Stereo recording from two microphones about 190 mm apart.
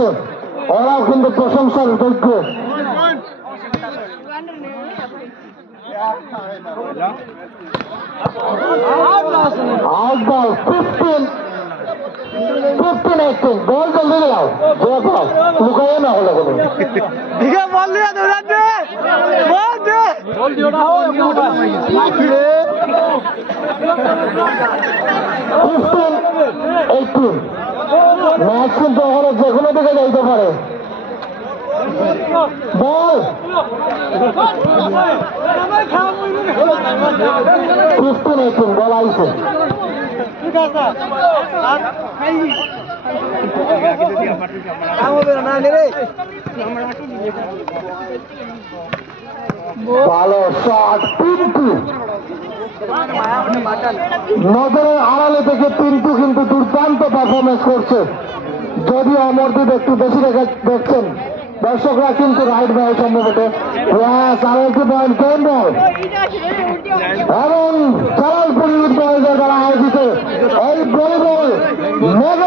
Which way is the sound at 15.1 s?
35° left (ahead or behind).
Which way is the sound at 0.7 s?
20° left (ahead or behind).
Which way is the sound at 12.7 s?
25° left (ahead or behind).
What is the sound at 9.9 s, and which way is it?
A man's voice, 25° left (ahead or behind).